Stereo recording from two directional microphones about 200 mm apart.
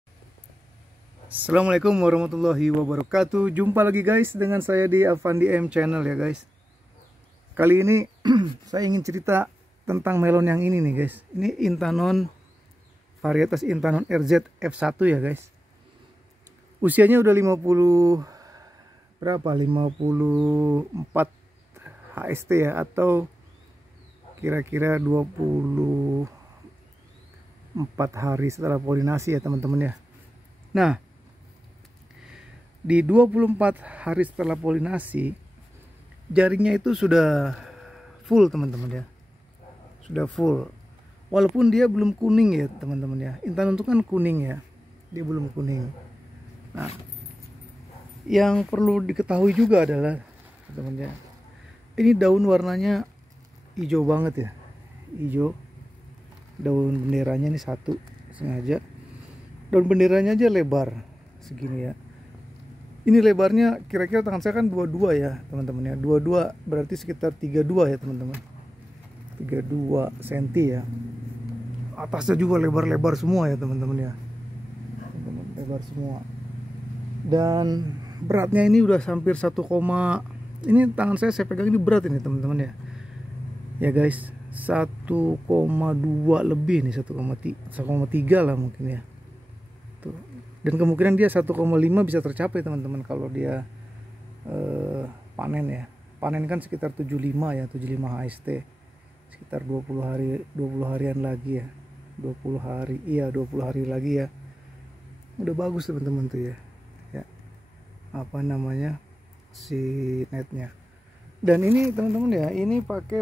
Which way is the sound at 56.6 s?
Centre (ahead or behind).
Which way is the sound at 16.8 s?
10° right (ahead or behind).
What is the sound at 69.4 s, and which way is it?
Speech, 10° right (ahead or behind).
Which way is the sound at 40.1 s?
Centre (ahead or behind).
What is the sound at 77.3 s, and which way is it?
Speech, 20° right (ahead or behind).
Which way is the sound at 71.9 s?
5° right (ahead or behind).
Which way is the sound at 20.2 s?
10° right (ahead or behind).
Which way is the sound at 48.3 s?
Centre (ahead or behind).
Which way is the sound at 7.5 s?
10° right (ahead or behind).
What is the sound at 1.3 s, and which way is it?
Speech, 5° right (ahead or behind).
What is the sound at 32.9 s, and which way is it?
Speech, 5° right (ahead or behind).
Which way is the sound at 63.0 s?
Centre (ahead or behind).